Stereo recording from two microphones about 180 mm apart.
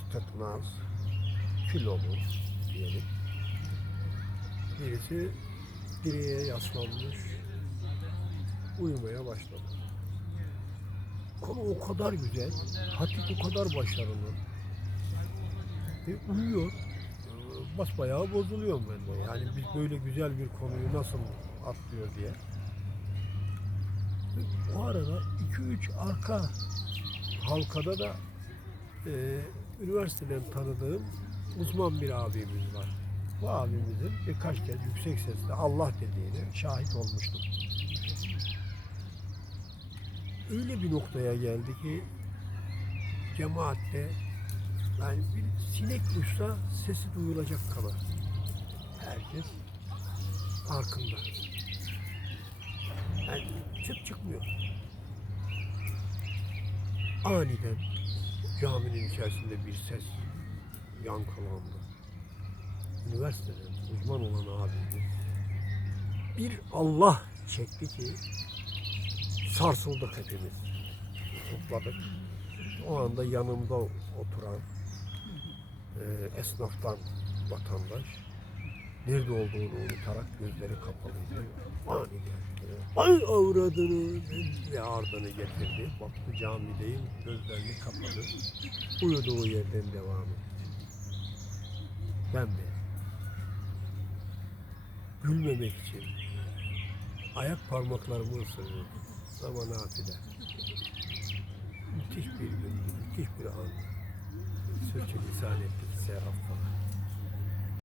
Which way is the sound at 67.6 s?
55° right (ahead or behind).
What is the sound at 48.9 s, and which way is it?
Music, 5° right (ahead or behind).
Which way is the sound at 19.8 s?
10° right (ahead or behind).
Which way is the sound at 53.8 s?
10° right (ahead or behind).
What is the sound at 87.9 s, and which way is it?
Speech, 55° right (ahead or behind).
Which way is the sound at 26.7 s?
50° right (ahead or behind).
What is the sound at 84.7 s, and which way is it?
Speech, 10° right (ahead or behind).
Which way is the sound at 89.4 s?
15° right (ahead or behind).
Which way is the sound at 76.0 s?
10° right (ahead or behind).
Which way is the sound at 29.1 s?
10° right (ahead or behind).